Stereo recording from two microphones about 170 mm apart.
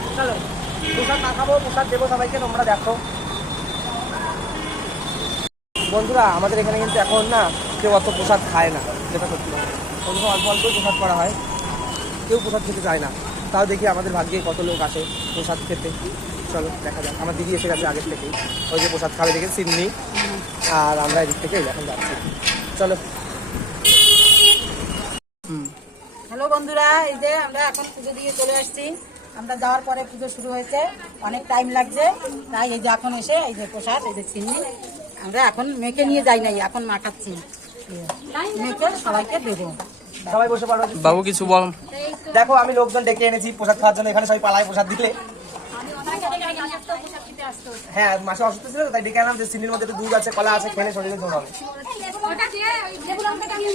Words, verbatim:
চলো প্রসাদ মাখাবো, প্রসাদ দেবো সবাইকে, তোমরা দেখো। বন্ধুরা আমাদের এখানে কিন্তু এখন না কেউ অত প্রসাদ খায় না, যেটা সত্যি অল্প অল্প অল্পই প্রসাদ করা হয়, কেউ প্রসাদ খেতে চায় না। তাও দেখি আমাদের ভাগ্যে কত লোক আসে প্রসাদ খেতে। চলো দেখা যাক। আমার দিদি এসে গেছে আগের থেকেই, ওই যে প্রসাদ খাবে দেখে সিন্নি, আর আমরা এদিক থেকে এখন যাচ্ছি। চলো। হুম হ্যালো বন্ধুরা, এই যে আমরা এখন পুজো দিয়ে চলে আসছি। আমরা যাওয়ার পরে পুজো শুরু হয়েছে, অনেক টাইম লাগছে, তাই এই যে এখন এসে এই যে প্রসাদ, এই যে চিনি আমরা এখন মেখে নিয়ে যাই নাই, এখন মাখাচ্ছি, মেখে সবাইকে দেবো। সবাই বসে পারো। বাবু কিছু বল। দেখো আমি লোকজন ডেকে এনেছি প্রসাদ খাওয়ার জন্য, এখানে সবাই পালায় প্রসাদ দিলে। হ্যাঁ মাসে অসুস্থ ছিল তাই ডেকে আনলাম, যে চিনির মধ্যে একটু দুধ আছে, কলা আছে, খেলে শরীরে জোর হবে।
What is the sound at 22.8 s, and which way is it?
Speech, 25° right (ahead or behind).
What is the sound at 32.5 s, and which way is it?
Speech, 25° right (ahead or behind).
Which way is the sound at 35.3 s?
65° right (ahead or behind).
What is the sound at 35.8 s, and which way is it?
A woman's voice, 70° right (ahead or behind).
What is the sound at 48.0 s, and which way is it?
Speech, 15° right (ahead or behind).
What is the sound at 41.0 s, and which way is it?
Speech, centre (ahead or behind).